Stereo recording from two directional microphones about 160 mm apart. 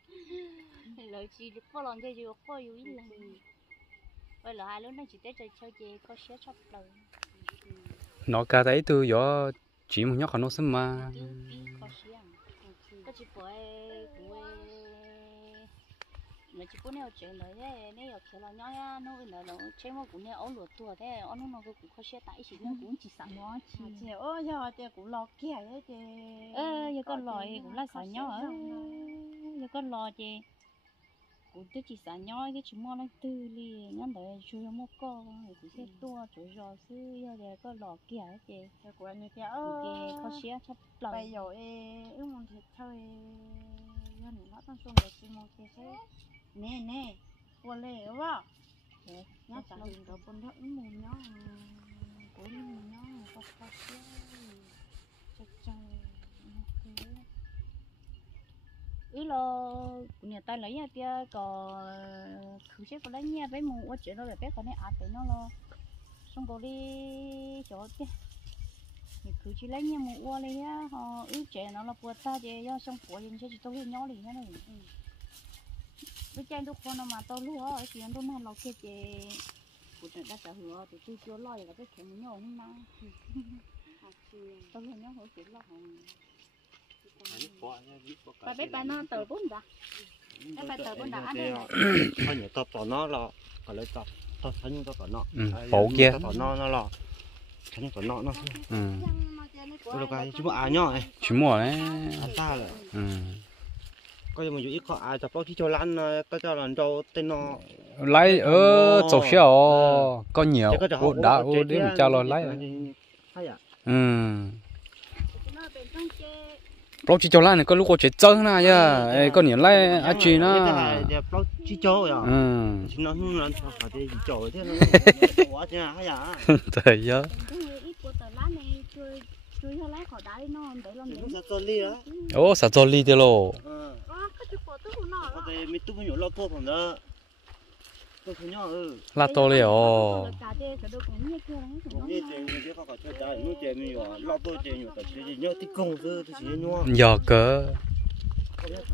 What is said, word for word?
lời chỉ lúc bao lần chơi vừa có yêu ít là bây giờ hai đứa nó chỉ tới chơi chơi chơi có xé sắp đầu nó cả thấy từ gió chỉ một nhóc họ nó xâm mà có chỉ phải nó chỉ có neo chơi nữa thế nếu ở là nhóc á nó là nó chơi mà cũng neo ấu lụa tua thế ông nó cũng có xé tại chỉ nó cũng chỉ sẵn nó chỉ ơ giờ thì cũng lo kia đấy chứ ơ giờ con lò cũng là sẵn nhóc á giờ con lò chứ cũng tới chỉ sẵn nhóc cái chúng nó tư li ngắn đời chui một con thì sẽ tua chui rồi chứ giờ thì con lò kia đấy chứ giờ của anh kia ơ có xé sắp lòng bây giờ em muốn thiệt thôi giờ nó đang xuống để chỉ một cái thế nè nè qua lề đúng không nhá chẳng hình có con thợ mồm nhá cố mồm nhá có có xé chắc chắn ý lo nhà ta lấy nhà kia có khử chết có lấy nhà với mù ở chỗ đó để bé có này ăn với nó lo xong rồi đi chỗ kia thì khử chỉ lấy nhà mù qua lấy nhá họ ứ trẻ nó là bùa ta thì do xong của dân chơi chỉ tôi nhỏ liền nhá này với trên tôi con mà tôi lúa ở thì tôi nó lo kia thì của chúng ta sẽ hứa thì tôi chưa lo là cái chuyện nhỏ không nào tôi nhỏ hỗ trợ lo bà biết bà nó tờ bốn đã, cái bà tờ bốn đã ăn đây. Thôi nhỉ tập tỏ nó là, còn lấy tập tập thấy những tập tỏ nó. Bổ kia. Tỏ nó nó là, thấy những tỏ nó nó. Ừ. Rồi cái chúng à nhỏ này. Chúng mỏ đấy. Ta là. Ừ. Có gì mà ít có ai tập bao tí cho lăn, ta cho lần đầu tên nó. Lấy ở chỗ xíu, có nhiều. Ô đã ô để mình cho lo lấy. Hay à? Ừ. bao chi cho lại này có lúc có chết chân na ya, có nhiều lại ăn chi na. Bao chi cho ya. Ừ. Chỉ nó không làm sao phải đi cho thế nó quá chứ hả ya. Trời ơi. Ô, sao cho ly thế lo? Là to liền ồ. Giờ cỡ.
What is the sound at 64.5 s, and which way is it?
Speech, 15° left (ahead or behind).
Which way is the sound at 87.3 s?
30° left (ahead or behind).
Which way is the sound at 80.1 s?
20° right (ahead or behind).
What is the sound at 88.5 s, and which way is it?
Speech, 20° right (ahead or behind).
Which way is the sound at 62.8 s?
50° left (ahead or behind).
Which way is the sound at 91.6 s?
10° left (ahead or behind).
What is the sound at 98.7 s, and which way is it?
Speech, 25° left (ahead or behind).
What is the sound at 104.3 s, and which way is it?
Speech, 35° left (ahead or behind).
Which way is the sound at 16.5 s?
Centre (ahead or behind).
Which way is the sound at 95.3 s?
15° left (ahead or behind).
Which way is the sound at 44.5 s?
10° left (ahead or behind).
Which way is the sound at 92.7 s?
5° right (ahead or behind).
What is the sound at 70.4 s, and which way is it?
Speech, 5° left (ahead or behind).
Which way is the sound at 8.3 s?
15° left (ahead or behind).